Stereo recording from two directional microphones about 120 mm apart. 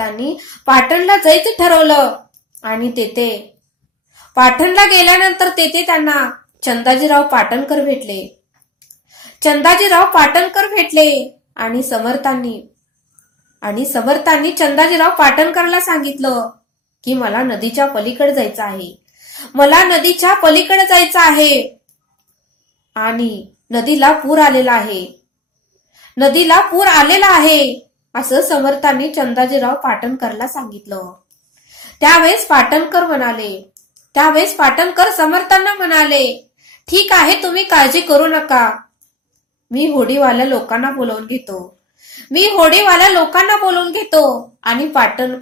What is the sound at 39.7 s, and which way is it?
A woman's voice, 25° left (ahead or behind).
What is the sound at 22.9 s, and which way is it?
A woman's voice, 25° left (ahead or behind).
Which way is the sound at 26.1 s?
25° left (ahead or behind).